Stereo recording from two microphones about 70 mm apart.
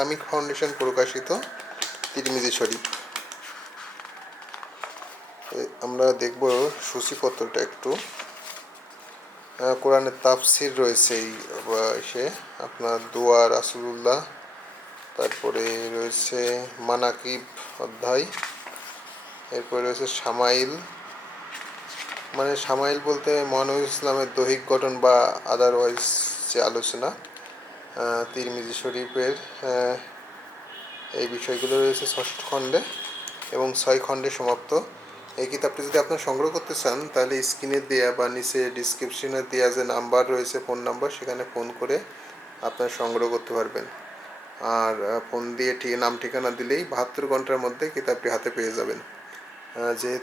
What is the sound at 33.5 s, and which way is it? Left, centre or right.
Speech, centre.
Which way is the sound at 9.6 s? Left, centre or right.
Centre.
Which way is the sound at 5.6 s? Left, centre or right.
Centre.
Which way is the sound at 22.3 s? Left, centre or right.
Centre.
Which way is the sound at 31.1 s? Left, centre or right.
Centre.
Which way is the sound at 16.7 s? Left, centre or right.
Centre.